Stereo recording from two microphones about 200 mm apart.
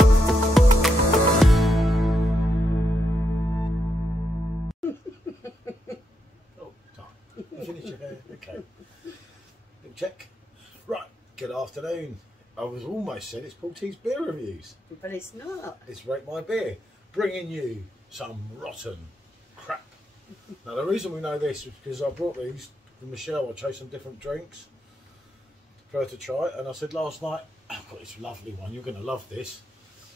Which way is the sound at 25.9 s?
Centre (ahead or behind).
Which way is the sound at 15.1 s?
15° left (ahead or behind).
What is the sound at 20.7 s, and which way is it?
Speech, centre (ahead or behind).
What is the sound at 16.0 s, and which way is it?
Speech, centre (ahead or behind).